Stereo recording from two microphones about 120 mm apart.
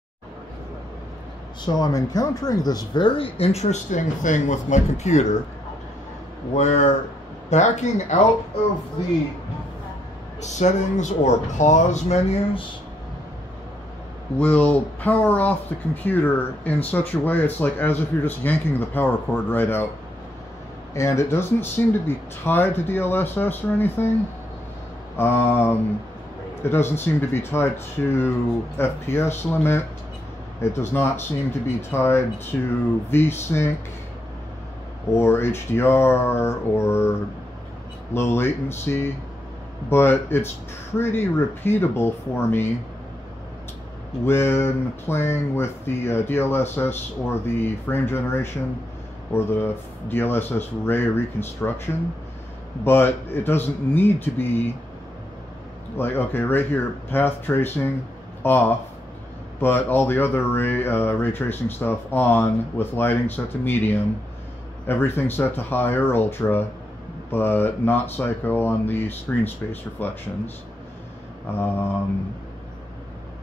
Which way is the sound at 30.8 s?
20° left (ahead or behind).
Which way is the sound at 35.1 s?
20° left (ahead or behind).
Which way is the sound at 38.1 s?
20° left (ahead or behind).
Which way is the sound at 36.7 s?
20° left (ahead or behind).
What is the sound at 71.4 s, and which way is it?
Mantra, 20° left (ahead or behind).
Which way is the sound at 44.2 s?
20° left (ahead or behind).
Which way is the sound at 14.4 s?
10° left (ahead or behind).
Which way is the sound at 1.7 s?
30° left (ahead or behind).